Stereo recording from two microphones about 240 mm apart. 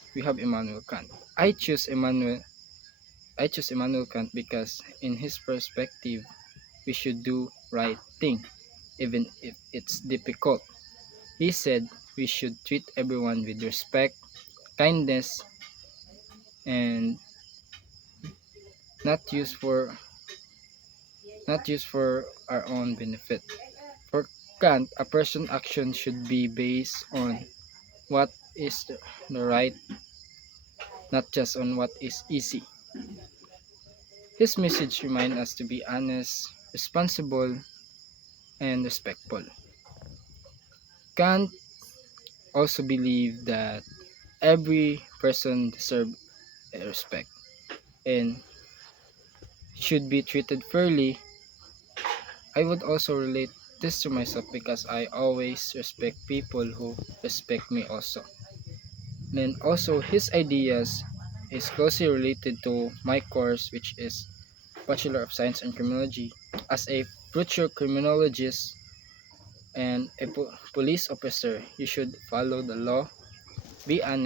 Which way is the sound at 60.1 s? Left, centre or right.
Centre.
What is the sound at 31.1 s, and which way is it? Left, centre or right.
Speech, centre.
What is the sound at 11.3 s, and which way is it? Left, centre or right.
Speech, centre.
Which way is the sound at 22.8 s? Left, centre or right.
Centre.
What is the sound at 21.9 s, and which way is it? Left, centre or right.
Speech, right.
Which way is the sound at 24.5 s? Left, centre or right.
Centre.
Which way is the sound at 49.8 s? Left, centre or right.
Centre.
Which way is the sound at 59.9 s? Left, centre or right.
Right.